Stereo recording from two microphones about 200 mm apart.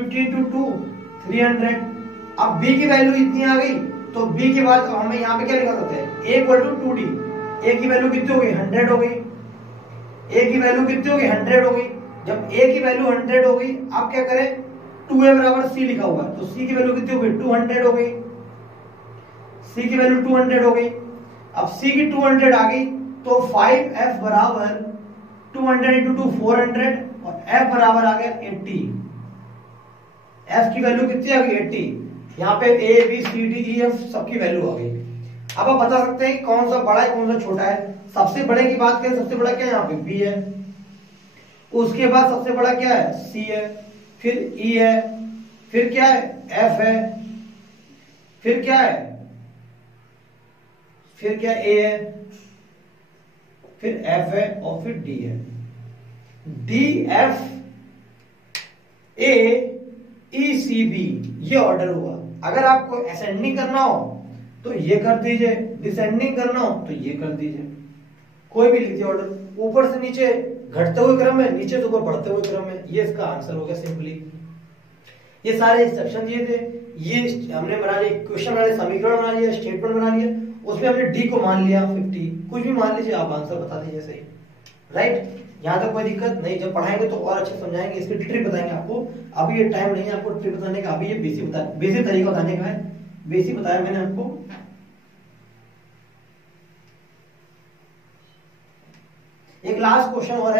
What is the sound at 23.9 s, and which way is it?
A man's voice, centre (ahead or behind).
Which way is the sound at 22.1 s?
Centre (ahead or behind).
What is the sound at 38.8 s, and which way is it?
A man's voice, centre (ahead or behind).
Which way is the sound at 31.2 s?
15° right (ahead or behind).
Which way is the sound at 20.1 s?
Centre (ahead or behind).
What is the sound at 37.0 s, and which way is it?
A man's voice, centre (ahead or behind).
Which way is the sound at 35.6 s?
15° right (ahead or behind).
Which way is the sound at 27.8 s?
Centre (ahead or behind).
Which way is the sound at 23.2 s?
15° right (ahead or behind).